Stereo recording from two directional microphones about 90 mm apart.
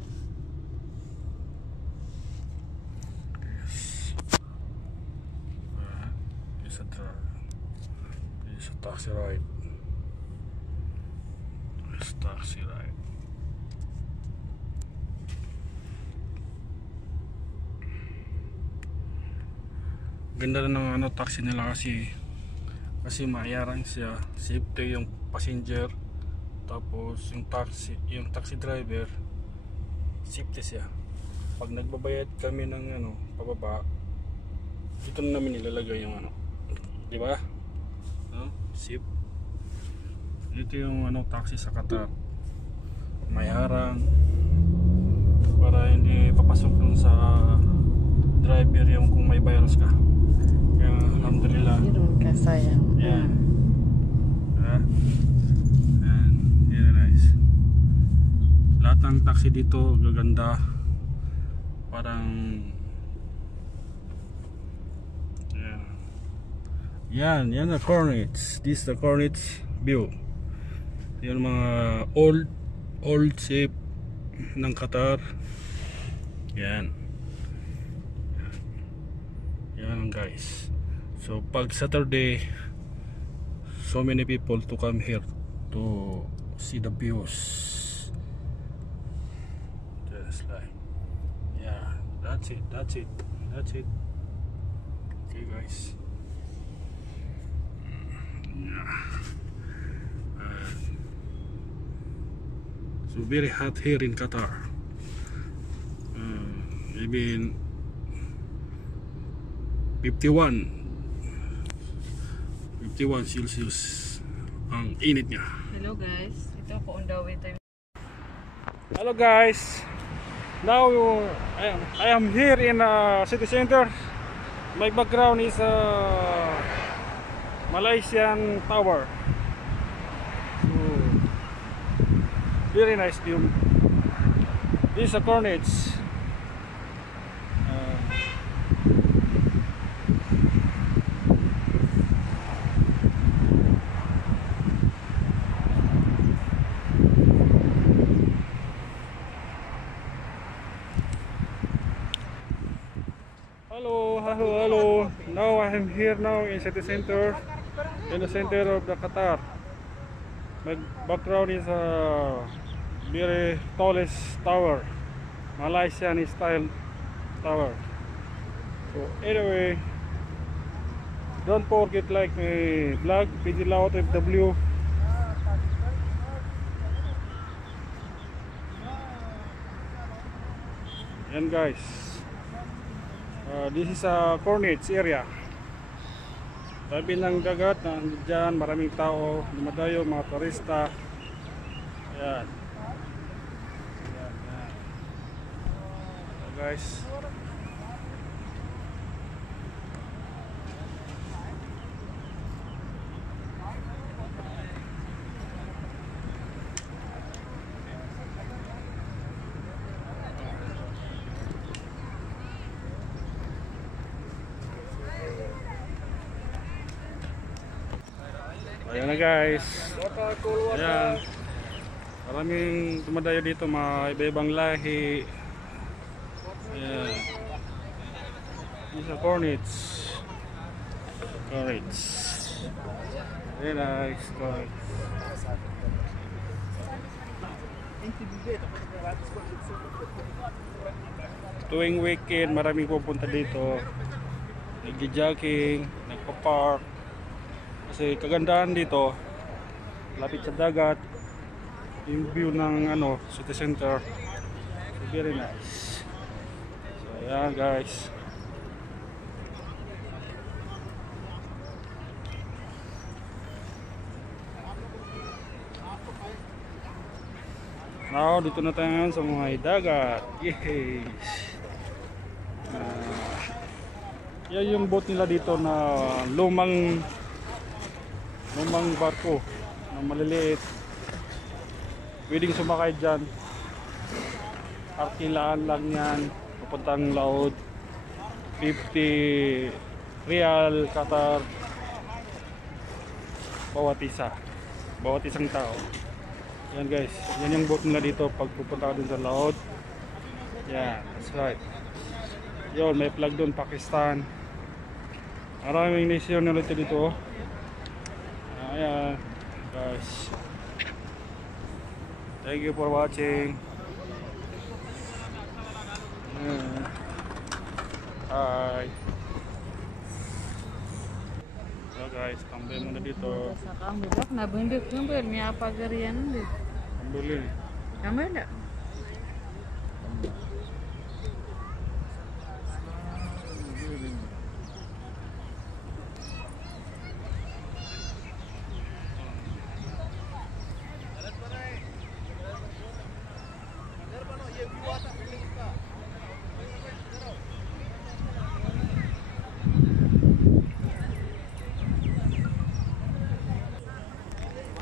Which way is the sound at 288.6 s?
5° right (ahead or behind).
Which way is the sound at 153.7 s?
Centre (ahead or behind).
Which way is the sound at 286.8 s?
15° right (ahead or behind).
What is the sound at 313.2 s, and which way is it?
Speech, centre (ahead or behind).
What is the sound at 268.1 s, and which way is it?
A man's voice, 5° left (ahead or behind).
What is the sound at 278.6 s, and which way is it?
Speech, 20° left (ahead or behind).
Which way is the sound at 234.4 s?
5° right (ahead or behind).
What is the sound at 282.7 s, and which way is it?
Speech, 10° right (ahead or behind).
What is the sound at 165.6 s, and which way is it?
Speech, centre (ahead or behind).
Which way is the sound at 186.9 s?
5° right (ahead or behind).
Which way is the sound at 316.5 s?
10° right (ahead or behind).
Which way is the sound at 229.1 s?
5° left (ahead or behind).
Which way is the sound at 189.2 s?
15° right (ahead or behind).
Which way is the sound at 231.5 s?
Centre (ahead or behind).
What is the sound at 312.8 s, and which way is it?
Speech, 10° left (ahead or behind).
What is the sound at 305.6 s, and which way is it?
Speech, centre (ahead or behind).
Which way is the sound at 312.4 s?
Centre (ahead or behind).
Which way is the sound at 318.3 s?
Centre (ahead or behind).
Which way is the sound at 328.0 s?
15° right (ahead or behind).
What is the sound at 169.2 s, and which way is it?
Speech, centre (ahead or behind).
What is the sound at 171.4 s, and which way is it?
Speech, centre (ahead or behind).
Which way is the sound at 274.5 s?
5° right (ahead or behind).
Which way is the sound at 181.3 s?
Centre (ahead or behind).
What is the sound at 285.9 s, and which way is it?
Speech, 5° left (ahead or behind).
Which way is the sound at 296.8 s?
Centre (ahead or behind).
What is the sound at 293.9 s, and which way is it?
Speech, 10° right (ahead or behind).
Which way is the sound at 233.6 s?
5° left (ahead or behind).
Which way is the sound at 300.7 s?
5° left (ahead or behind).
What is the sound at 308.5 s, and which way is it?
Vehicle, 10° left (ahead or behind).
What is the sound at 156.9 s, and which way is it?
Speech, centre (ahead or behind).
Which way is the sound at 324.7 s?
20° left (ahead or behind).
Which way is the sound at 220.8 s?
15° left (ahead or behind).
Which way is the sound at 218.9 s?
5° right (ahead or behind).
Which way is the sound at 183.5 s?
Centre (ahead or behind).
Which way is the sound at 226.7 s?
5° left (ahead or behind).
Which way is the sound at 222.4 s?
Centre (ahead or behind).